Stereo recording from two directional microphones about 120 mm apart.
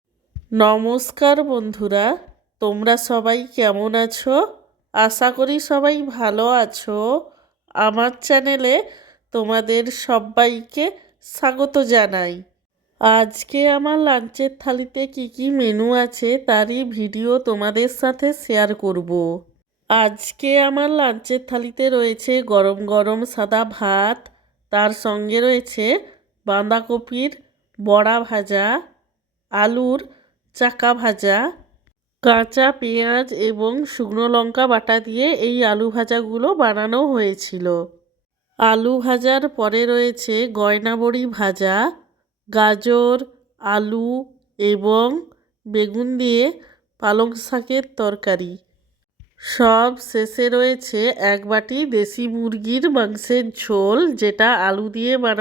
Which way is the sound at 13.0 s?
50° right (ahead or behind).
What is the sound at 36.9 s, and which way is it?
Speech, 40° right (ahead or behind).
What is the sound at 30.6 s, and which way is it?
Speech, 30° right (ahead or behind).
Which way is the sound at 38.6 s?
55° right (ahead or behind).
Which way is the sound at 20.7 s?
50° right (ahead or behind).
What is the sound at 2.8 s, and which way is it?
A woman's voice, 35° right (ahead or behind).